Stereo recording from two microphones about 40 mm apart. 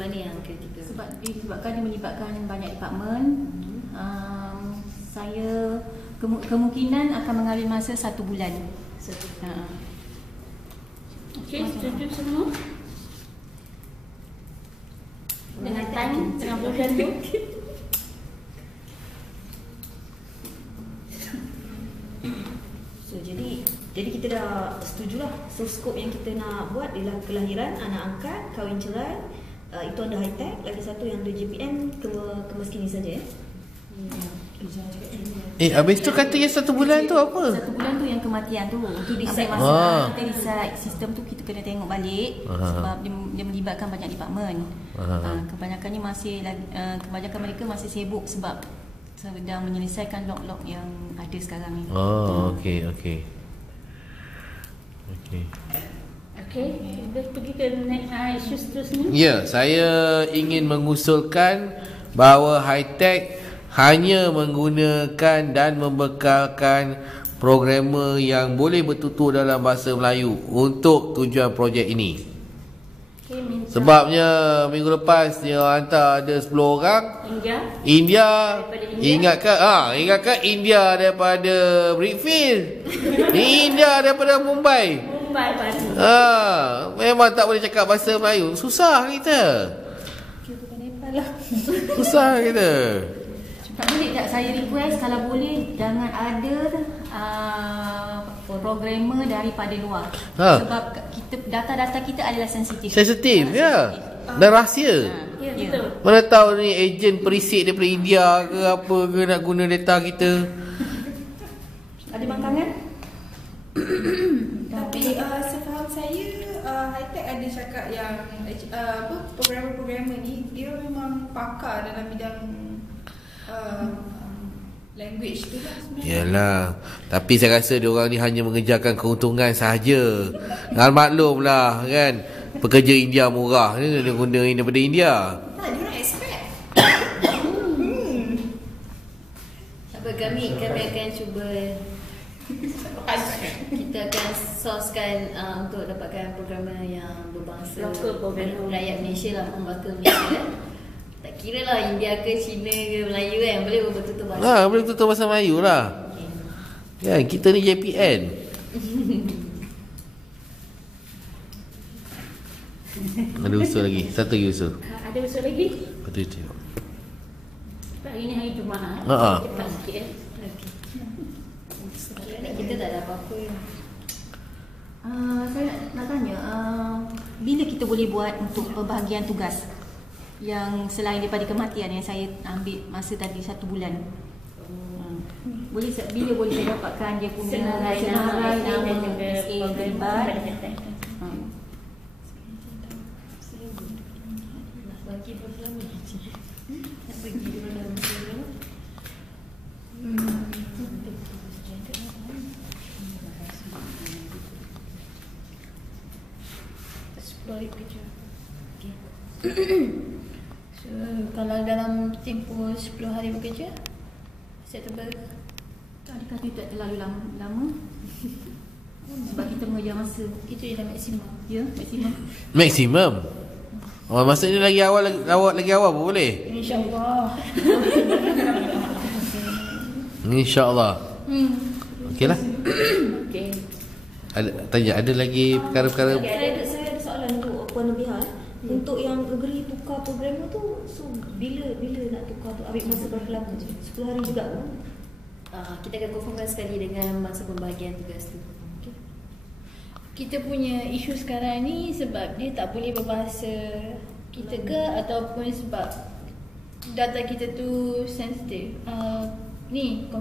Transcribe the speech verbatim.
Mana yang kritikal? Sebab disebabkan dia melibatkan banyak departmen. Hmm. Um, saya ke- kemungkinan akan mengambil masa satu bulan. Satu bulan. Uh. Okey, setuju semua? Dengan time tengah bulan tu. So jadi jadi kita dah setujulah. So skop yang kita nak buat ialah kelahiran, anak angkat, kahwin cerai. Uh, itu ada high tech, lagi satu yang ada J P M, ke kemiskinan saja ya. Eh, habis tu kata yang satu bulan tu apa? Satu bulan tu yang kematian tu. Itu decide masa ah. kita decide sistem tu kita kena tengok balik. Aha. Sebab dia, dia melibatkan banyak departmen. Uh, kebanyakannya masih uh, kebanyakan mereka masih sibuk sebab sedang menyelesaikan log-log yang ada sekarang ni. Oh, okey, okey. Okey. Okey, kita pergi ke next uh, isu seterusnya. Ya, saya ingin mengusulkan bahawa high-tech hanya menggunakan dan membekalkan programmer yang boleh bertutur dalam bahasa Melayu untuk tujuan projek ini. Okay, sebabnya minggu lepas dia hantar ada sepuluh orang India, India, India. ingatkan ah ha, ingatkan India daripada Brickfield. India daripada Mumbai. Mumbai pasti. Ah, memang tak boleh cakap bahasa Melayu. Susah kita. Susah kita. Tak boleh tak saya request kalau boleh jangan ada uh, programmer daripada luar. Ha. Sebab kita data-data kita adalah sensitif. Sensitif ya. Dan rahsia. Ha. Ya, betul. Mana tahu ni ejen perisik daripada India ke apa ke nak guna data kita. Ada bangkangan? Tapi uh, sefaham saya uh, high-tech ada cakap yang uh, apa programmer-programmer ni dia memang pakar dalam bidang uh, language tu lah sebenarnya. Yalah. Tapi saya rasa diorang ni hanya mengejarkan keuntungan sahaja. Hal maklumlah kan, pekerja India murah ni dia guna ini daripada India. Tak, diorang expect. hmm. Sebab kami kami akan cuba kita akan sourcekan uh, untuk dapatkan programmer yang berbangsa rakyat Malaysia lah, pembangsa Malaysia. Tak kira lah India ke China ke Melayu kan, boleh bertutur bahasa. Ha, boleh bertutur bahasa Melayu lah. Okay. Ya, kita ni J P N. Ada usul lagi, satu lagi usul. Ada usul lagi? Betul itu. Hari ni hari Jumaat. Ha. Cepat sikit eh. Kita tak ada apa-apa. Uh, saya nak, nak tanya, uh, bila kita boleh buat untuk pembahagian tugas yang selain daripada kematian yang saya ambil masa tadi satu bulan? Hmm. Boleh bila boleh saya dapatkan dia punya senarai nama dan juga terlibat? Hmm. Nak bagi berapa lama? Nak bagi berapa lama? Hmm. Okay. So kalau dalam tempoh sepuluh hari bekerja September tak dikata tak terlalu lama, lama. Sebab kita mengejar masa. Itu ialah maksimum. Ya, maksimum. Maksimum. Oh, maksudnya lagi awal lagi awal lagi awal pun boleh. InsyaAllah. InsyaAllah. Hmm. Okeylah. Okey. Ada tanya ada lagi perkara-perkara. Saya ada saya ada soalan untuk puan Nabihah. Hmm. Untuk yang agree tukar programmer tu, so bila bila nak tukar tu, ambil masa berapa lama je? sepuluh hari juga kan? Uh, kita akan confirmkan sekali dengan masa pembahagian tugas tu. Okay. Kita punya isu sekarang ni sebab dia tak boleh berbahasa kita ke ataupun sebab data kita tu sensitif. Uh, ni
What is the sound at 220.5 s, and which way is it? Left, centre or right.
A man's voice, centre.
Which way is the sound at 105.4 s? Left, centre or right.
Centre.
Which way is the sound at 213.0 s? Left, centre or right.
Centre.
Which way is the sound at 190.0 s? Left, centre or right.
Right.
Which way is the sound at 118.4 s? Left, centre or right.
Centre.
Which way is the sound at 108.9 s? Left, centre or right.
Centre.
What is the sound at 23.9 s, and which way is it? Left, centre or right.
A woman's voice, centre.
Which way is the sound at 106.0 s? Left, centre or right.
Right.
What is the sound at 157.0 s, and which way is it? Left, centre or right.
A man's voice, centre.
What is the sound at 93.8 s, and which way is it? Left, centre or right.
A woman's voice, right.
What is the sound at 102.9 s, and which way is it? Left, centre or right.
A woman's voice, right.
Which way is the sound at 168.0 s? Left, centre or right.
Right.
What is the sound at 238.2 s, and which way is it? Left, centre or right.
A woman's voice, centre.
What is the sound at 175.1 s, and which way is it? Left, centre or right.
Speech, right.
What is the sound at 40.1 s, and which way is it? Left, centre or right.
A woman's voice, right.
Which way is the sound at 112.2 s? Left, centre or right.
Right.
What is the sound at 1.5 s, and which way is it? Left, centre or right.
A woman's voice, right.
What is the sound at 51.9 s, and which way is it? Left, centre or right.
Mantra, right.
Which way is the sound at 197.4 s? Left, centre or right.
Centre.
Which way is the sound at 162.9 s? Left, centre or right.
Centre.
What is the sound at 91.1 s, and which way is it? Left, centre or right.
A man's voice, centre.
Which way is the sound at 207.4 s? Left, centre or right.
Centre.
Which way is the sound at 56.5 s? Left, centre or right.
Centre.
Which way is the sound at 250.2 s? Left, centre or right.
Centre.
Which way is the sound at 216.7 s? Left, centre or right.
Right.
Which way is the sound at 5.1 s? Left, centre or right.
Right.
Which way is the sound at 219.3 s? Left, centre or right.
Right.